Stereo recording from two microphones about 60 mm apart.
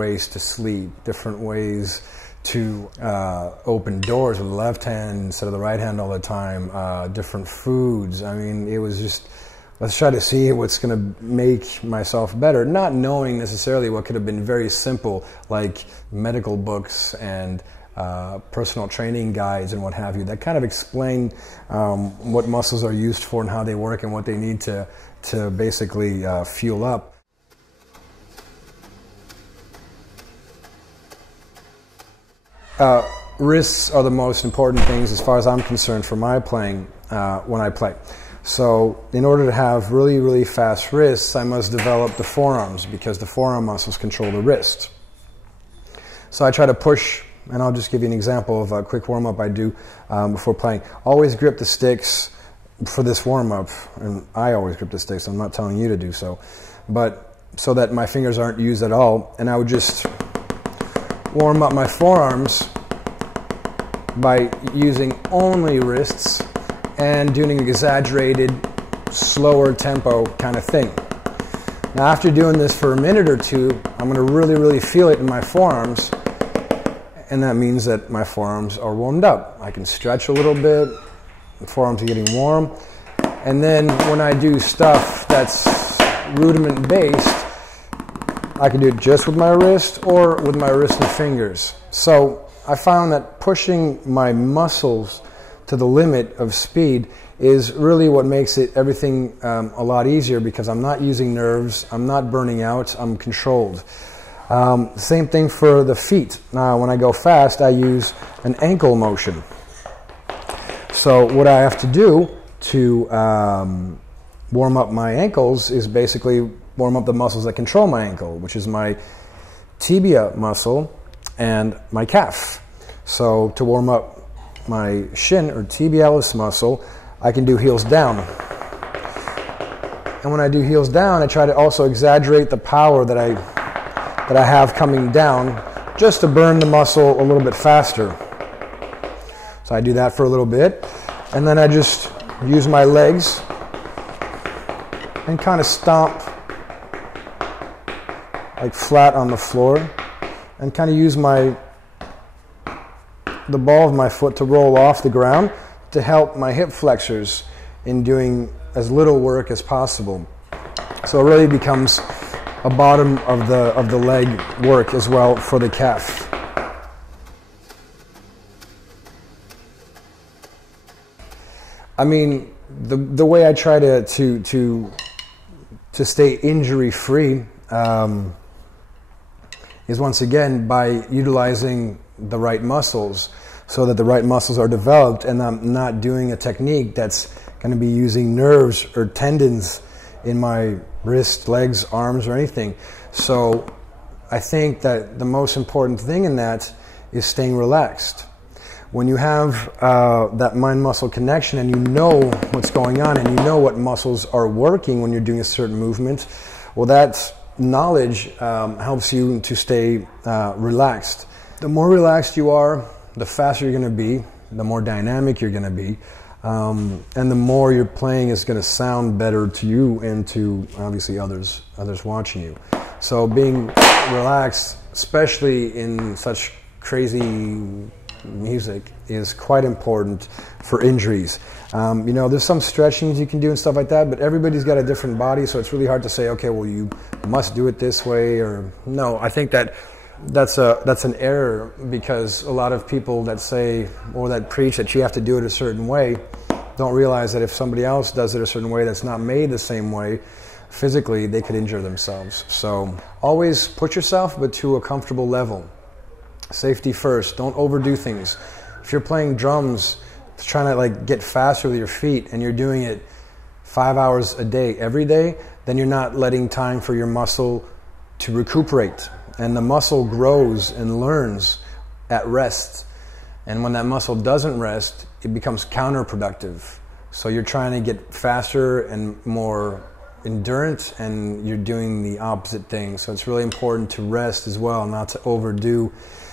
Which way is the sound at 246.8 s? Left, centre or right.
Left.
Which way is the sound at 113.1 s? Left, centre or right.
Left.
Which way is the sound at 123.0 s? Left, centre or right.
Left.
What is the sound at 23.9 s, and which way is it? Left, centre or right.
Speech, left.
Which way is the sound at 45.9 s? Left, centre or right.
Left.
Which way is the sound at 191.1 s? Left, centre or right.
Left.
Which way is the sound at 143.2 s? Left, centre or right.
Left.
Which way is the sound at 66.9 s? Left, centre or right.
Left.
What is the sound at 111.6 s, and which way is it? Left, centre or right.
Speech, left.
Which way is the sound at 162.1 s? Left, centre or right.
Left.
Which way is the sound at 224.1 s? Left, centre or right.
Left.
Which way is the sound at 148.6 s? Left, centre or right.
Left.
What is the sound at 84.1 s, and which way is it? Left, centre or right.
A man's voice, left.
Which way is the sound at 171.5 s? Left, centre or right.
Left.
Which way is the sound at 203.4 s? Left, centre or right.
Left.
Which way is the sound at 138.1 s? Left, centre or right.
Centre.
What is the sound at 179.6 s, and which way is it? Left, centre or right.
Cutlery, left.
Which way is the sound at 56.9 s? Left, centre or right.
Left.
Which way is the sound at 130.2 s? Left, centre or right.
Left.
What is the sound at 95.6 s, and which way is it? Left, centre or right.
Speech, left.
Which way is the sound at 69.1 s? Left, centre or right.
Left.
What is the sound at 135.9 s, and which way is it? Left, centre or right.
Speech, left.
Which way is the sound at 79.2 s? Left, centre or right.
Left.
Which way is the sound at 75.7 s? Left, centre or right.
Centre.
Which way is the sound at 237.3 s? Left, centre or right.
Left.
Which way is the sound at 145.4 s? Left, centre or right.
Left.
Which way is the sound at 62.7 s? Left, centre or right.
Centre.